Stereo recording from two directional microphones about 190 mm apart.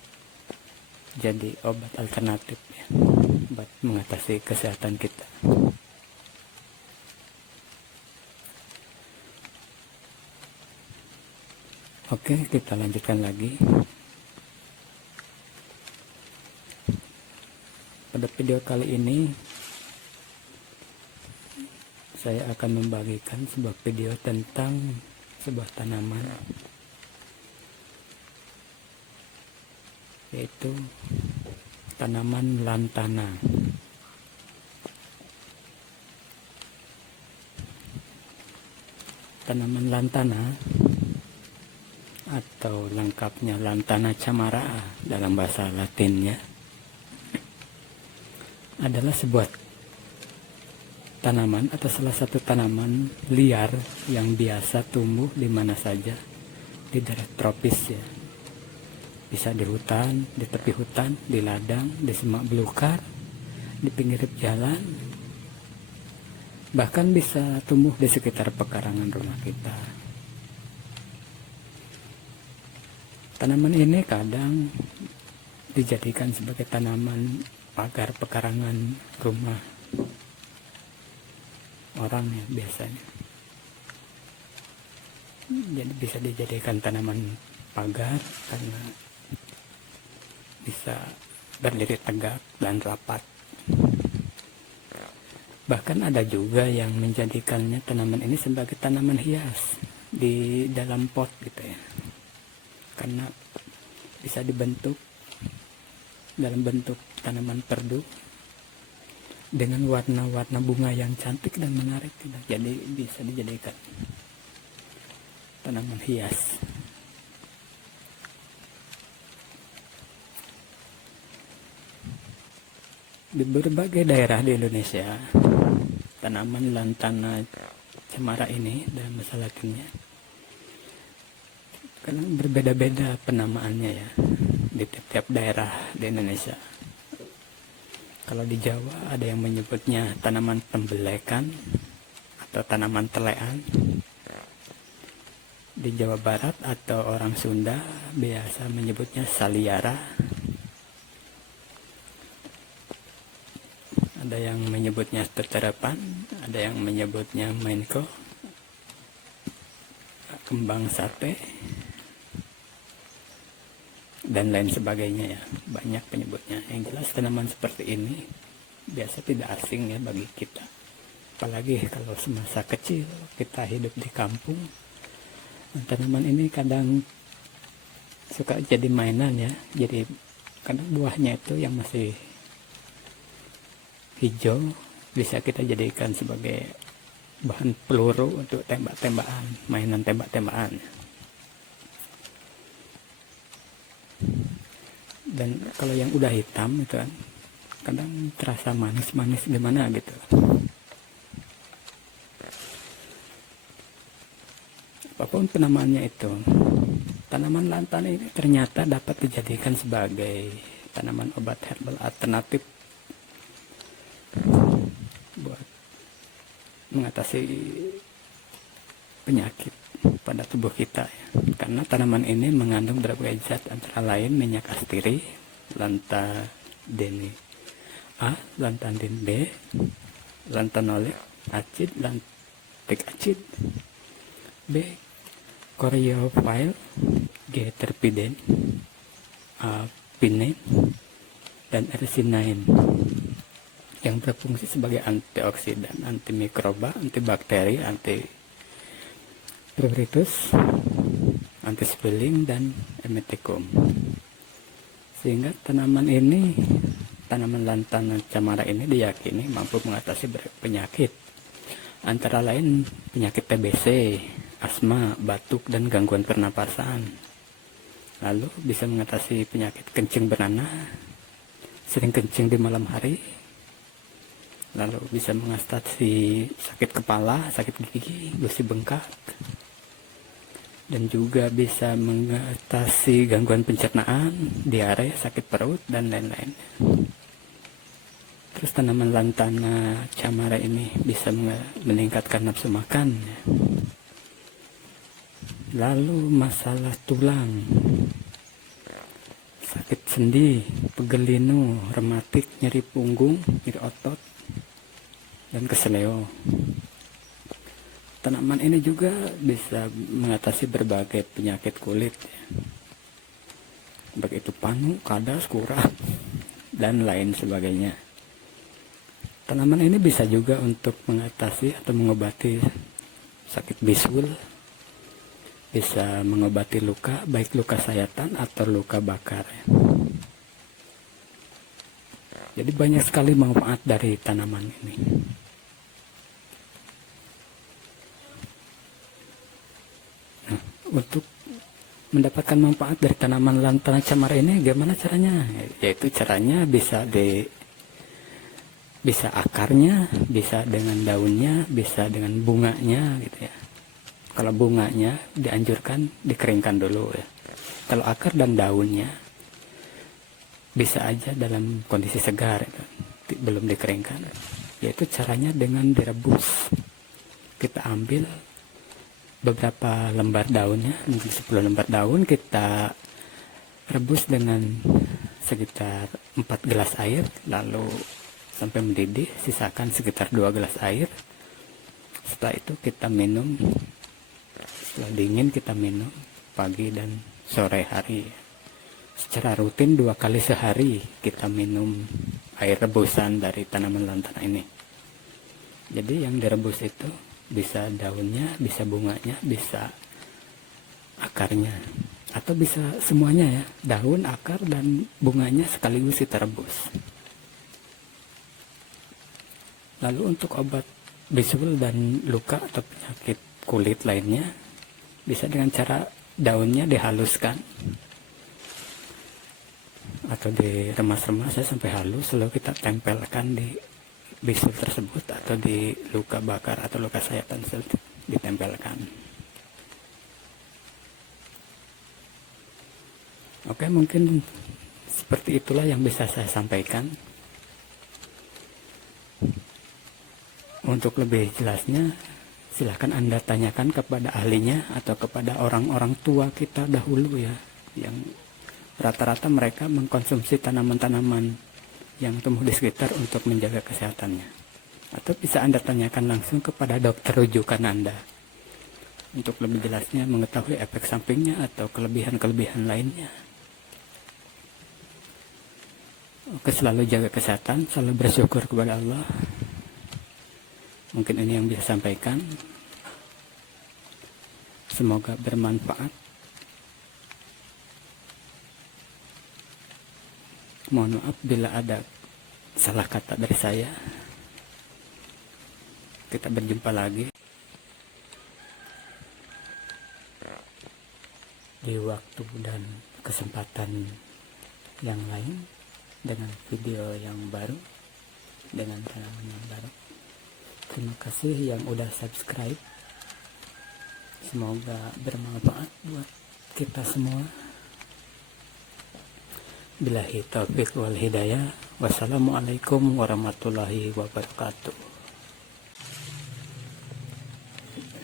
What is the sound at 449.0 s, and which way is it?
Speech, 55° left (ahead or behind).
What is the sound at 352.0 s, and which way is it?
A man's voice, 50° left (ahead or behind).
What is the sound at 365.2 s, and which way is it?
A man's voice, 50° left (ahead or behind).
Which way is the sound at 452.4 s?
55° left (ahead or behind).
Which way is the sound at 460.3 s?
55° left (ahead or behind).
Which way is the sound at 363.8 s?
50° left (ahead or behind).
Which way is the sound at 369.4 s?
50° left (ahead or behind).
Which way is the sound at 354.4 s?
50° left (ahead or behind).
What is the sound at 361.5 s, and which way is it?
A man's voice, 50° left (ahead or behind).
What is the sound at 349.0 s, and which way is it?
A man's voice, 50° left (ahead or behind).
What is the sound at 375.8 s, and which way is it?
A man's voice, 50° left (ahead or behind).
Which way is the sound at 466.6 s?
55° left (ahead or behind).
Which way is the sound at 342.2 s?
50° left (ahead or behind).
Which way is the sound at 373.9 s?
55° left (ahead or behind).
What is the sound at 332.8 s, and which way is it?
A man's voice, 50° left (ahead or behind).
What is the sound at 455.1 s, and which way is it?
Speech, 60° left (ahead or behind).